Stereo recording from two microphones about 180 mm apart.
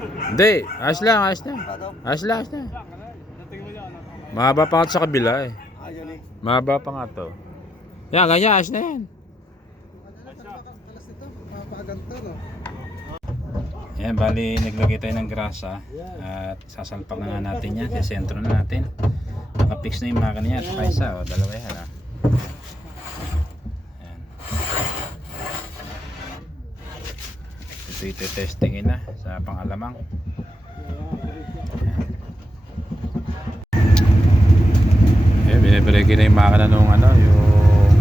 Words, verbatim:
Hindi, ayos lang, ayos lang. Ayos lang, ayos lang. Mahaba pa nga sa kabila eh. Mahaba pa nga to. Yan, ganyan, ayos na yan. Yan, bali naglagay tayo ng grasa at sasalpak na nga natin yan. Sa sentro na natin. Nakapix na yung makina niya. Saka isa, o, dalawa yan ha. Yan. Ito iti-testingin na sa pang-alamang. Yan, binibreki na yung makina nung ano, yung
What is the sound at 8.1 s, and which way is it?
Speech, 40° left (ahead or behind).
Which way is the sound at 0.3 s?
20° left (ahead or behind).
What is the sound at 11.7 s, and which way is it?
Vehicle, 55° left (ahead or behind).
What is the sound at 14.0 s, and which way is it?
Speech, centre (ahead or behind).